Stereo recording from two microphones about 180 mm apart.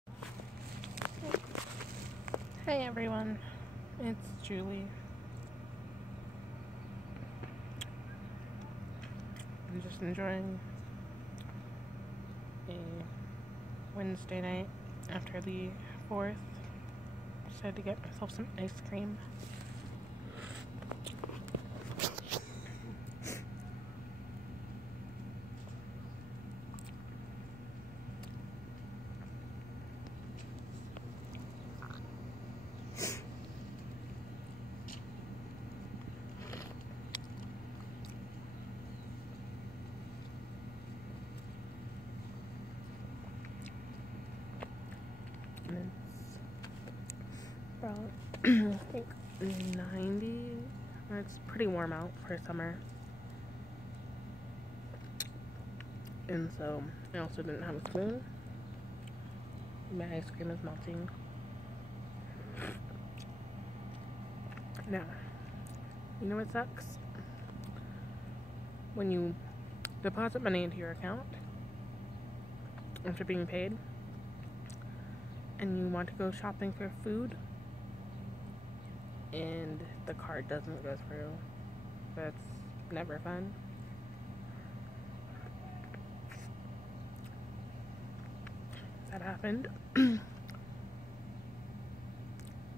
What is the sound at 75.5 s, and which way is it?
Speech, 10° left (ahead or behind).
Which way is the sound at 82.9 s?
5° left (ahead or behind).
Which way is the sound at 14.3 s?
5° left (ahead or behind).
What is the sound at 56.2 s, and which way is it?
Speech, 20° left (ahead or behind).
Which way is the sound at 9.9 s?
5° left (ahead or behind).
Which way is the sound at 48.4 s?
10° left (ahead or behind).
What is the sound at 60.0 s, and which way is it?
Speech, 5° left (ahead or behind).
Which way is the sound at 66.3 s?
10° left (ahead or behind).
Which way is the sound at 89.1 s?
10° left (ahead or behind).